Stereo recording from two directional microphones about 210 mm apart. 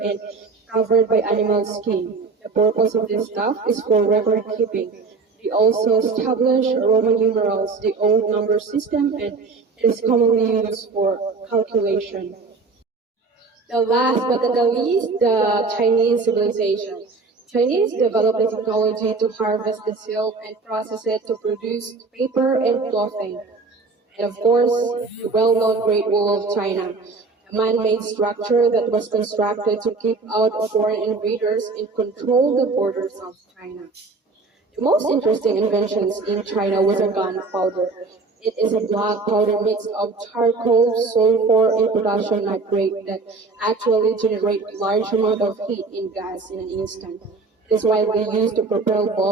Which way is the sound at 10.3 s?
35° right (ahead or behind).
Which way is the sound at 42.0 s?
20° right (ahead or behind).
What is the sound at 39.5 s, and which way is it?
Speech, 20° right (ahead or behind).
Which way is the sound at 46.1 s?
20° right (ahead or behind).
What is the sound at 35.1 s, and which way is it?
Music, 25° right (ahead or behind).